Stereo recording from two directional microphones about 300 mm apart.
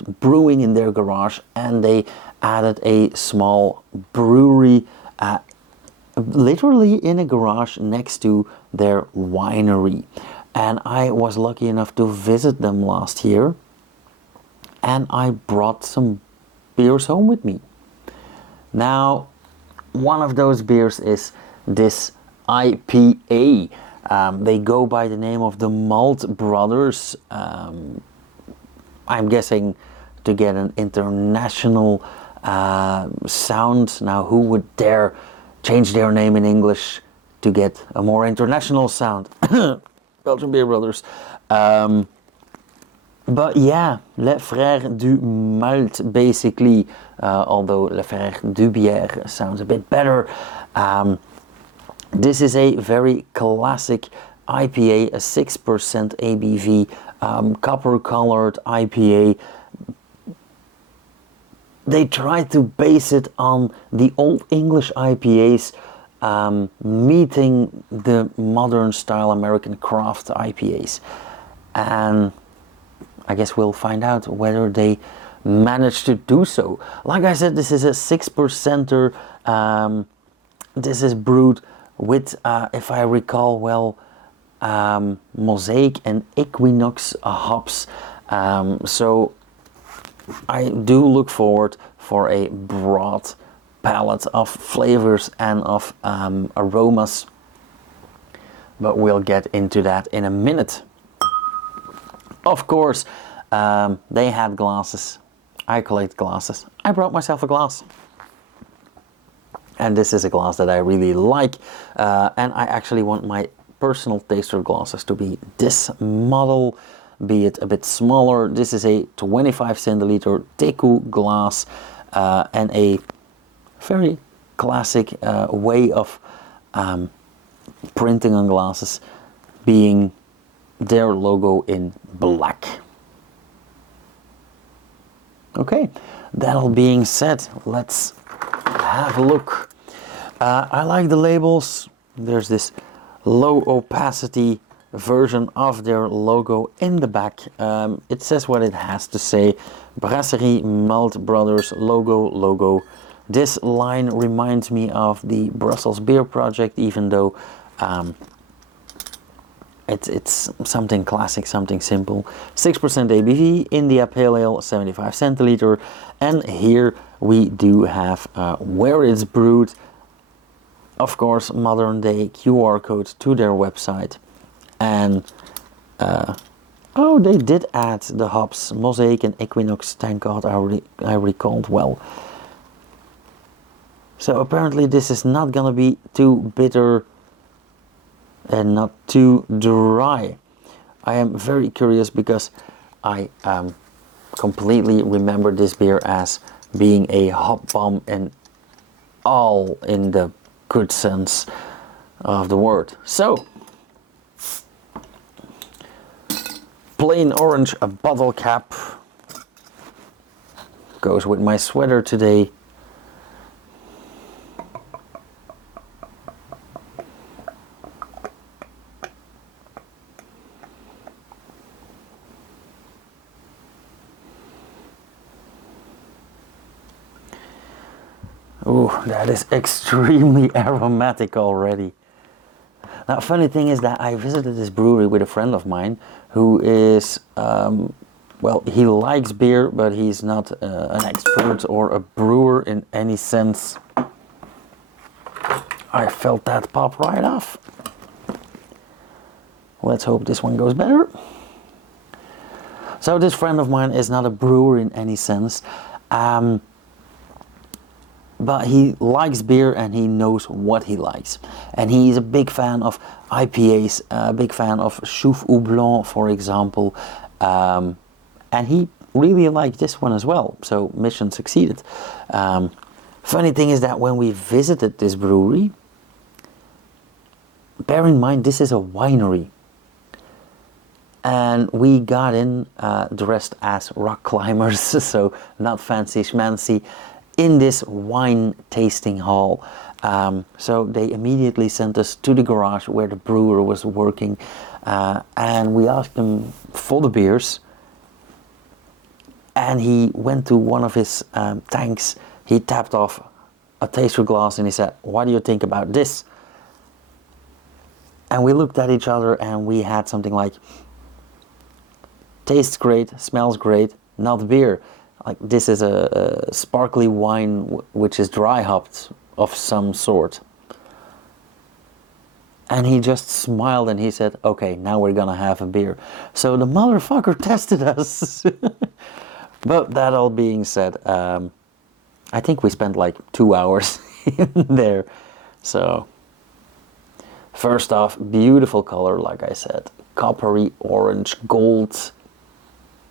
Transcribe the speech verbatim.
brewing in their garage, and they added a small brewery uh, literally in a garage next to their winery. And I was lucky enough to visit them last year, and I brought some beers home with me. Now, one of those beers is this I P A. Um, they go by the name of the Malt Brothers. Um, I'm guessing to get an international uh, sound. Now, who would dare change their name in English to get a more international sound? Belgian Beer Brothers. Um, but yeah, Les Frères du Malt, basically, uh, although Les Frères du Bière sounds a bit better. Um, this is a very classic I P A, a six percent A B V, um, copper-colored I P A. They tried to base it on the old English I P As, um, meeting the modern style American craft I P As. And I guess we'll find out whether they managed to do so. Like I said, this is a six percenter. Um, this is brewed with, uh, if I recall well, um, Mosaic and Equinox hops. Um, so I do look forward for a broad palette of flavors and of um, aromas, but we'll get into that in a minute. Of course, um, they had glasses. I collect glasses. I brought myself a glass. And this is a glass that I really like. Uh, and I actually want my personal taster glasses to be this model, be it a bit smaller. This is a twenty-five centiliter Teku glass, uh, and a very classic uh, way of um, printing on glasses being their logo in black. Okay, that all being said, let's have a look. Uh, I like the labels. There's this low opacity version of their logo in the back. Um, it says what it has to say. Brasserie Malt Brothers logo, logo. This line reminds me of the Brussels Beer Project, even though um, it's, it's something classic, something simple. six percent A B V, India Pale Ale, seventy-five centiliter. And here we do have uh, where it's brewed. Of course, modern day Q R code to their website. And, uh, oh, they did add the hops, Mosaic and Equinox, thank God I, re I recalled well. So apparently this is not gonna be too bitter. and not too dry. I am very curious because I um, completely remember this beer as being a hop bomb and all in the good sense of the word. So, plain orange, a bottle cap, goes with my sweater today. Oh, that is extremely aromatic already. Now, funny thing is that I visited this brewery with a friend of mine who is, um, well, he likes beer, but he's not uh, an expert or a brewer in any sense. I felt that pop right off. Let's hope this one goes better. So this friend of mine is not a brewer in any sense. Um, But he likes beer and he knows what he likes. And he's a big fan of I P As, a big fan of Chouffe Houblon, for example. Um, and he really liked this one as well. So mission succeeded. Um, funny thing is that when we visited this brewery, bear in mind this is a winery. And we got in uh, dressed as rock climbers, so not fancy schmancy, in this wine tasting hall. Um, so they immediately sent us to the garage where the brewer was working, uh, and we asked him for the beers, and he went to one of his um, tanks, he tapped off a taster glass and he said, "What do you think about this?" And we looked at each other and we had something like, tastes great, smells great, not beer. Like, this is a, a sparkly wine w which is dry hopped of some sort. And he just smiled and he said, "Okay, now we're gonna have a beer." So the motherfucker tested us. But that all being said, um, I think we spent like two hours in there. So, first off, beautiful color, like I said, coppery orange, gold.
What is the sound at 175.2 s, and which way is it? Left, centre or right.
Typing, centre.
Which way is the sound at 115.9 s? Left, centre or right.
Centre.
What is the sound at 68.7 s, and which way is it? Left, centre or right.
Speech, centre.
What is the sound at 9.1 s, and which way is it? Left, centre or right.
Speech, right.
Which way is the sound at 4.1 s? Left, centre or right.
Centre.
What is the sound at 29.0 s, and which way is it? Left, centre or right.
Speech, centre.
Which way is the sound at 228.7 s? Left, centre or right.
Centre.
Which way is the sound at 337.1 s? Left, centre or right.
Centre.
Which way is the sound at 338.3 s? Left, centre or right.
Centre.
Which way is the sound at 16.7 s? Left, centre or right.
Centre.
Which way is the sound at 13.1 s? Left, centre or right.
Centre.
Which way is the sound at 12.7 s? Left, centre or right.
Centre.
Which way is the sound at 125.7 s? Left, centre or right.
Centre.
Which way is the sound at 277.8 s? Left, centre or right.
Centre.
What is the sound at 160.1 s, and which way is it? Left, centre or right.
Speech, centre.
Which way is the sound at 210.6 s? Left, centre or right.
Centre.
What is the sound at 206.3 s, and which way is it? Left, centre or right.
Speech, centre.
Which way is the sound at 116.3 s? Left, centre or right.
Centre.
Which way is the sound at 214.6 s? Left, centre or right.
Centre.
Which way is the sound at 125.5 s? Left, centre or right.
Centre.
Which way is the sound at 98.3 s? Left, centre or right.
Centre.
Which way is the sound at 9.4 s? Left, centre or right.
Centre.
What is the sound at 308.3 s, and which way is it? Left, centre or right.
Speech, centre.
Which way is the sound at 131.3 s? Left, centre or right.
Centre.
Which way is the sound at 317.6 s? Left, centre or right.
Centre.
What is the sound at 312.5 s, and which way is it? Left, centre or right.
Speech, centre.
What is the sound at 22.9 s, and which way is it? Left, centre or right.
Speech, centre.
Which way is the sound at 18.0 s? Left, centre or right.
Centre.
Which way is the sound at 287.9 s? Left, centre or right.
Right.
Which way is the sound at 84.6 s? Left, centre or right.
Centre.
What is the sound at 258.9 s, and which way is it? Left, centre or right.
Speech, right.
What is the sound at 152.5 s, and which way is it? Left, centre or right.
Speech, centre.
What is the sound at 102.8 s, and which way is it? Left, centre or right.
Speech, centre.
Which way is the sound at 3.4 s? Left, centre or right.
Right.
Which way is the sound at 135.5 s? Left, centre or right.
Centre.